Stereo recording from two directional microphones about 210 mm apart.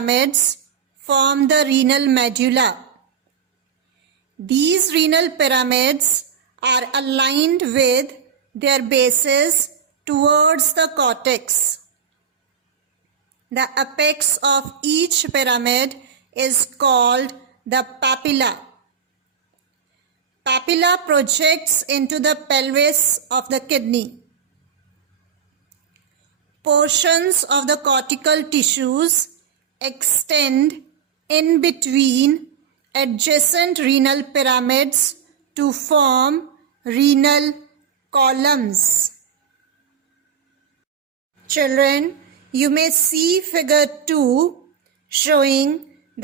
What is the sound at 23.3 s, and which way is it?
Speech, 55° right (ahead or behind).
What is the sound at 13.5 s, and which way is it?
A woman's voice, 55° right (ahead or behind).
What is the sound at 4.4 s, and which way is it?
A woman's voice, 55° right (ahead or behind).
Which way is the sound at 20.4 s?
55° right (ahead or behind).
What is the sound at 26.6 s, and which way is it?
Speech, 55° right (ahead or behind).